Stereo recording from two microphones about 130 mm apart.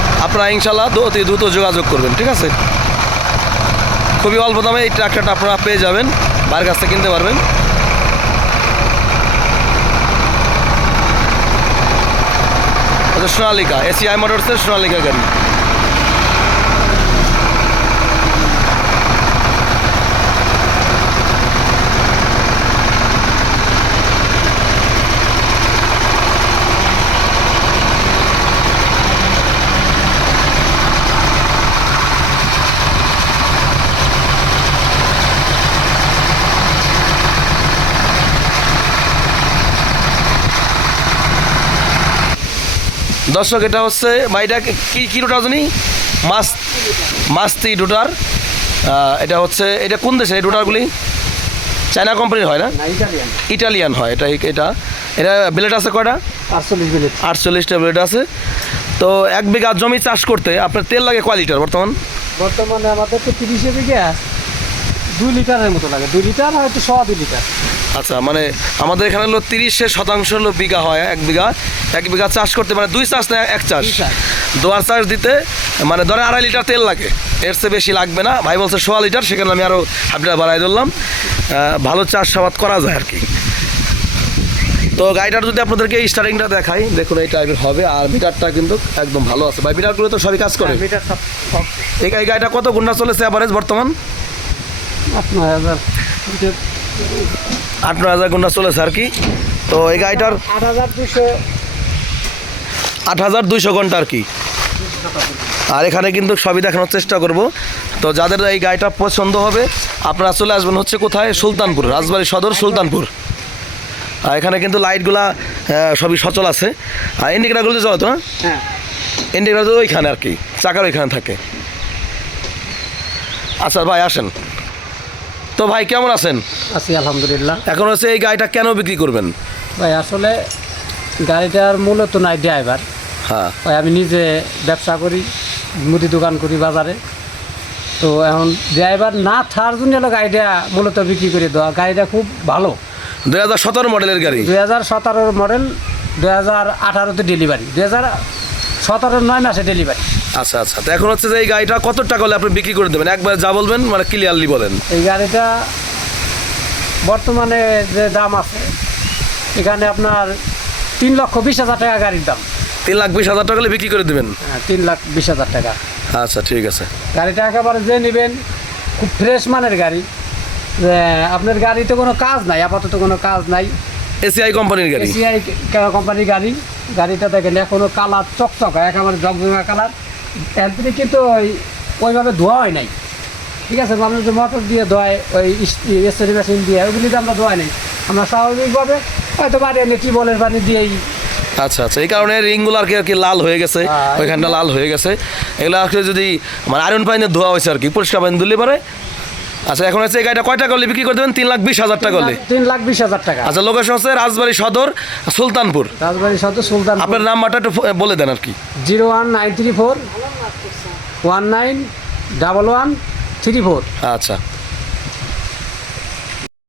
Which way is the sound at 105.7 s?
Centre (ahead or behind).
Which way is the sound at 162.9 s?
5° right (ahead or behind).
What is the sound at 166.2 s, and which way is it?
Speech, 5° right (ahead or behind).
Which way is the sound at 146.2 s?
40° left (ahead or behind).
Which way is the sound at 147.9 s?
30° left (ahead or behind).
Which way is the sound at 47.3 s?
5° left (ahead or behind).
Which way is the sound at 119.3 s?
25° left (ahead or behind).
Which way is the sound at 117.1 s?
20° left (ahead or behind).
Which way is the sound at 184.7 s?
45° left (ahead or behind).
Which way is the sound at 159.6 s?
35° left (ahead or behind).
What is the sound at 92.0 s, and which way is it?
Speech, 20° right (ahead or behind).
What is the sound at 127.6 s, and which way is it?
Speech, 10° right (ahead or behind).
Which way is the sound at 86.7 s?
25° right (ahead or behind).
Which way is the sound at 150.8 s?
10° right (ahead or behind).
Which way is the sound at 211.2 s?
35° left (ahead or behind).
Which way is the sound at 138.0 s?
20° left (ahead or behind).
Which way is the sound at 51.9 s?
Centre (ahead or behind).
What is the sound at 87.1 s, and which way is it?
Speech, 40° right (ahead or behind).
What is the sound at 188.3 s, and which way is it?
Speech, 40° left (ahead or behind).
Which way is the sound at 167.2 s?
35° left (ahead or behind).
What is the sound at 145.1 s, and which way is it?
Speech, 20° left (ahead or behind).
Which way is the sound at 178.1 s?
35° left (ahead or behind).